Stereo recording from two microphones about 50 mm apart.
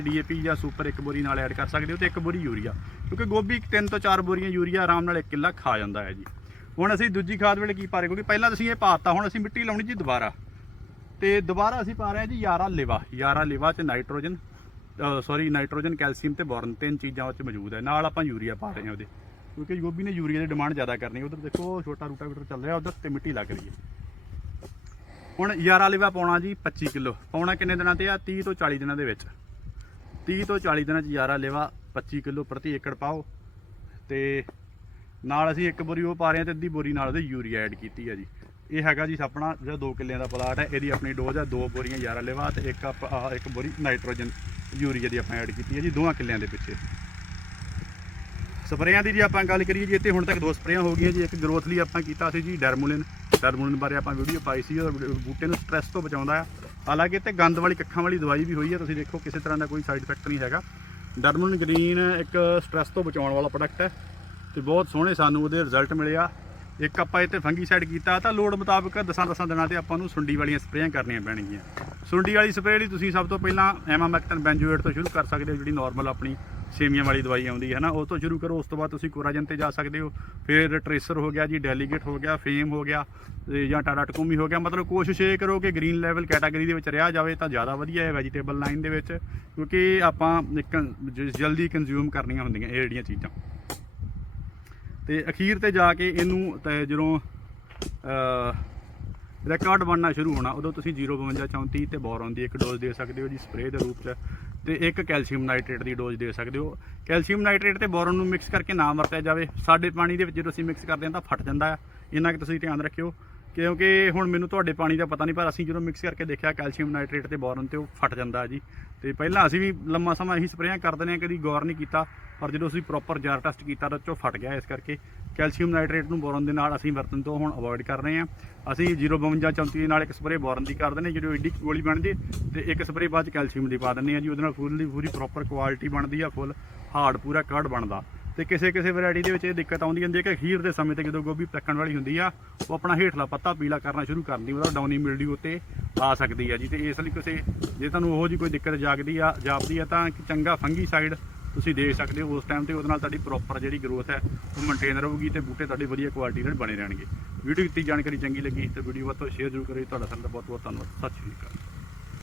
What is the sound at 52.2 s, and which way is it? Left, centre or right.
Speech, centre.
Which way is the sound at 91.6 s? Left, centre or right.
Right.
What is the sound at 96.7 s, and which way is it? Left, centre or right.
Speech, right.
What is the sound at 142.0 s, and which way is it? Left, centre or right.
Speech, right.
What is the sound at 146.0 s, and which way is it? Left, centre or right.
Speech, right.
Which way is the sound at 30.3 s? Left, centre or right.
Right.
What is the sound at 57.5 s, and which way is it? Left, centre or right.
Speech, right.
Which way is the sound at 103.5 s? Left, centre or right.
Right.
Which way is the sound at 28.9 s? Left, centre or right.
Right.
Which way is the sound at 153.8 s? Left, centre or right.
Right.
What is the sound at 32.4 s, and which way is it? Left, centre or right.
A man's voice, centre.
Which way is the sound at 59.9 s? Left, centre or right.
Right.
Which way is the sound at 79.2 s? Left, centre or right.
Right.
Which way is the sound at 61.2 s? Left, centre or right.
Right.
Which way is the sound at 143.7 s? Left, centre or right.
Right.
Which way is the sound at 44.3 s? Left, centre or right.
Left.